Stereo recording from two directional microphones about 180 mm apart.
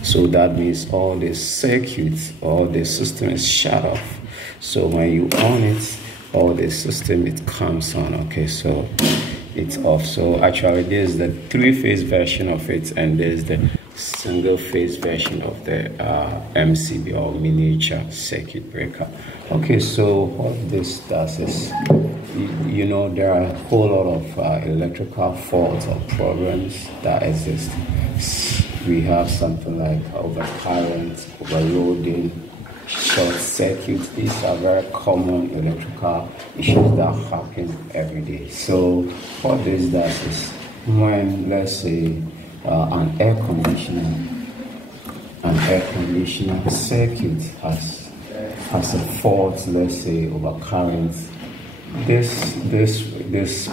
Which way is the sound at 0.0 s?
90° right.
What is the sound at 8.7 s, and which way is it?
Speech, 70° right (ahead or behind).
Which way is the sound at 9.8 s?
90° right.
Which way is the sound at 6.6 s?
90° right.